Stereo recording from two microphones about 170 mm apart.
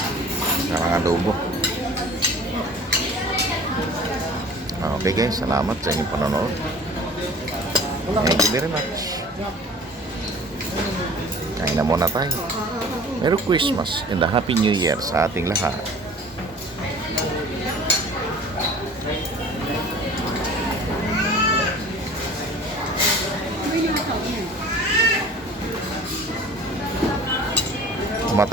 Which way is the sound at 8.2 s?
20° right (ahead or behind).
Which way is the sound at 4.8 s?
20° right (ahead or behind).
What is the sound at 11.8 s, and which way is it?
Speech, 20° right (ahead or behind).